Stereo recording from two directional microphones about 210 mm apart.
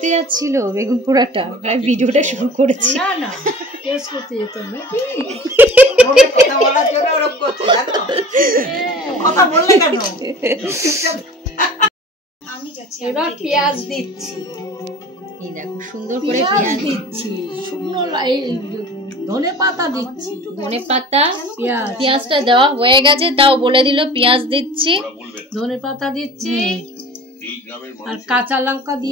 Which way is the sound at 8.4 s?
40° right (ahead or behind).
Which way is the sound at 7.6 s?
25° right (ahead or behind).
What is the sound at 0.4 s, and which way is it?
A woman's voice, 15° right (ahead or behind).